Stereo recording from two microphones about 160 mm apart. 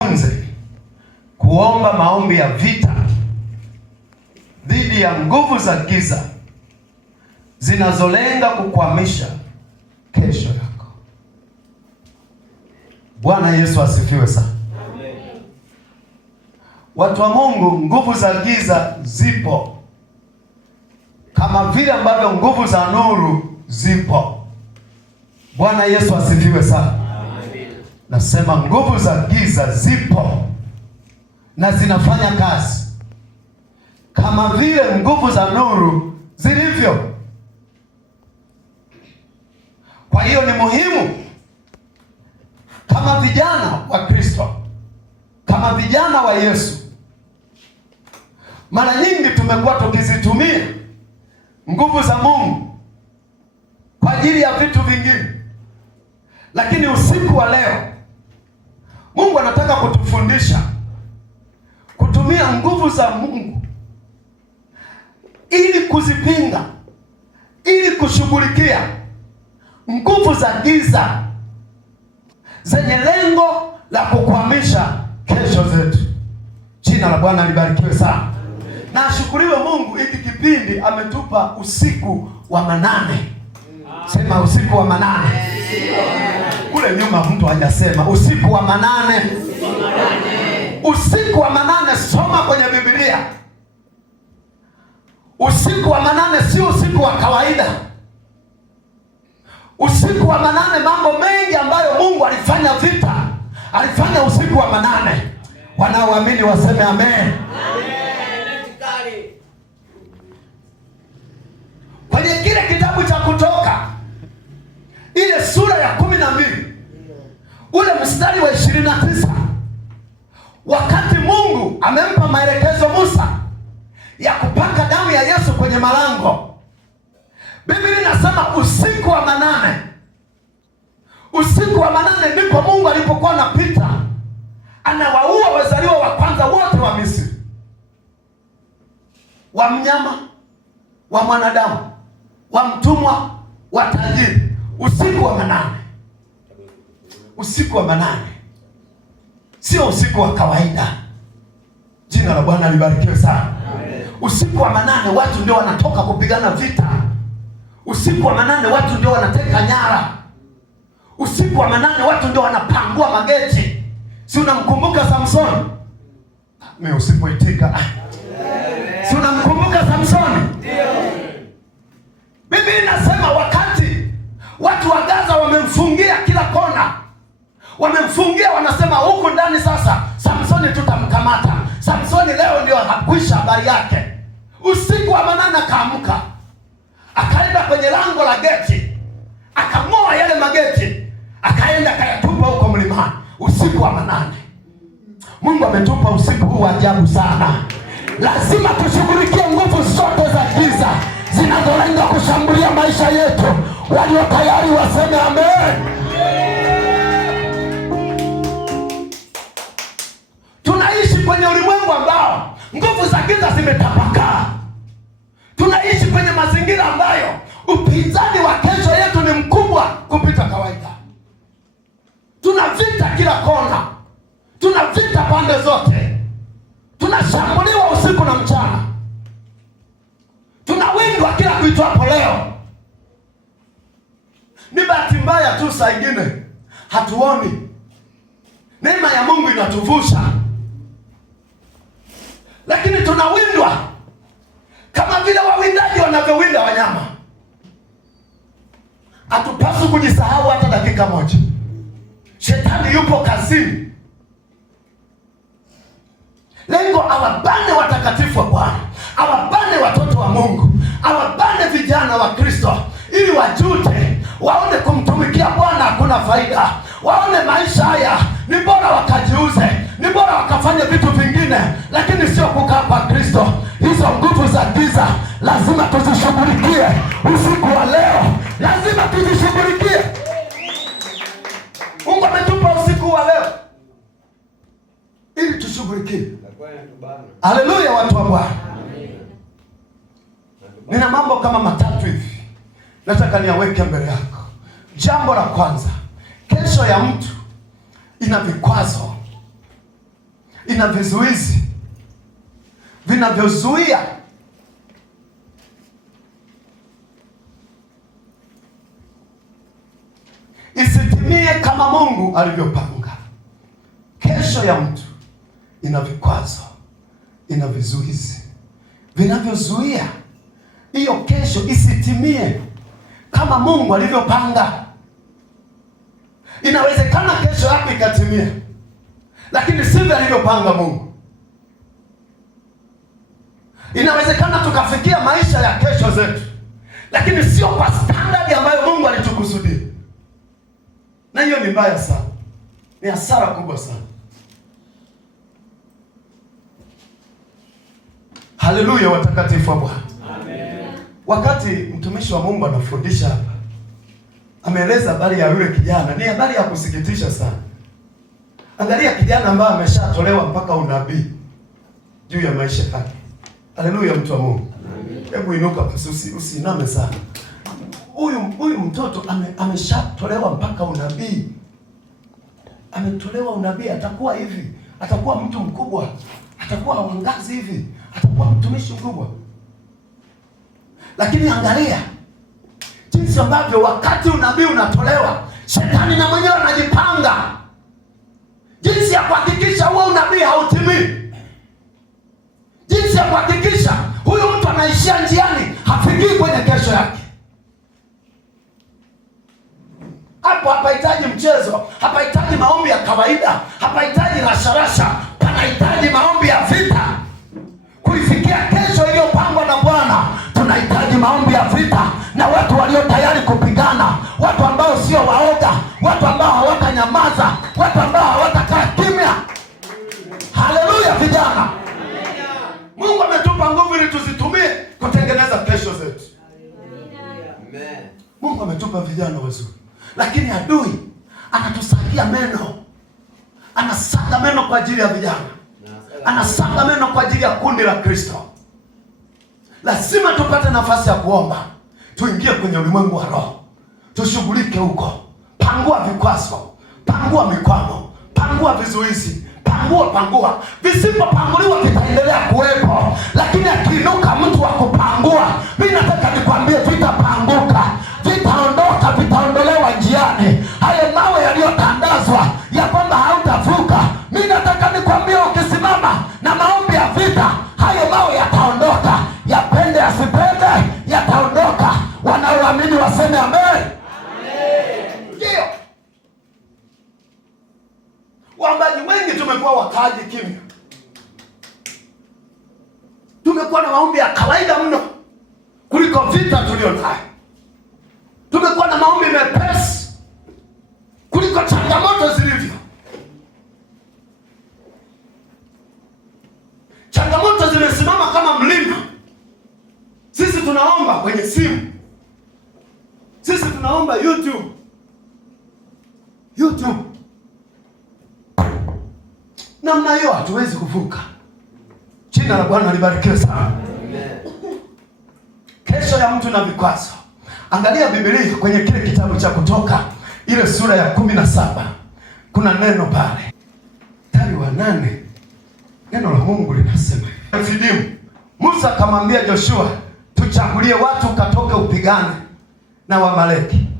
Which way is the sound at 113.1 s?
45° right (ahead or behind).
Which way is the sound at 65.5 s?
35° right (ahead or behind).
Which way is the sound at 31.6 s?
40° right (ahead or behind).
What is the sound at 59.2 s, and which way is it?
Speech, 40° right (ahead or behind).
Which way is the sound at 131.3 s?
30° right (ahead or behind).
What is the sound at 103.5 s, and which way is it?
A man's voice, 40° right (ahead or behind).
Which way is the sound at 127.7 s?
30° right (ahead or behind).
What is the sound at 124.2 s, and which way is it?
Speech, 40° right (ahead or behind).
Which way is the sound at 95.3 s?
30° right (ahead or behind).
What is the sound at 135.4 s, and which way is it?
Speech, 50° right (ahead or behind).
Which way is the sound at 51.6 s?
35° right (ahead or behind).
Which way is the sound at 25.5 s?
45° right (ahead or behind).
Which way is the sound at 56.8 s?
40° right (ahead or behind).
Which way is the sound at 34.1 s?
30° right (ahead or behind).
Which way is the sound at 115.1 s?
40° right (ahead or behind).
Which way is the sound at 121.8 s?
30° right (ahead or behind).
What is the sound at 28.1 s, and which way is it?
A man's voice, 35° right (ahead or behind).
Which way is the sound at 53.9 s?
35° right (ahead or behind).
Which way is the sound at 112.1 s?
40° right (ahead or behind).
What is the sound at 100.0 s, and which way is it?
Speech, 30° right (ahead or behind).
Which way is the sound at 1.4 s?
30° right (ahead or behind).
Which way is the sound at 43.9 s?
30° right (ahead or behind).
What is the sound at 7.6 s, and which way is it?
A man's voice, 25° right (ahead or behind).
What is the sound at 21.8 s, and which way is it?
A man's voice, 35° right (ahead or behind).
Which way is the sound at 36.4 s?
30° right (ahead or behind).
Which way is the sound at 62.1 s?
40° right (ahead or behind).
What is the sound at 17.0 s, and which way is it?
A man's voice, 35° right (ahead or behind).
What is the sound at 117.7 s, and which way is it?
Speech, 30° right (ahead or behind).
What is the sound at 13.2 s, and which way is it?
A man's voice, 35° right (ahead or behind).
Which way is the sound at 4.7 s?
25° right (ahead or behind).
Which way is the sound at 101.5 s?
35° right (ahead or behind).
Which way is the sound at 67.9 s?
40° right (ahead or behind).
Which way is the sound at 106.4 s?
35° right (ahead or behind).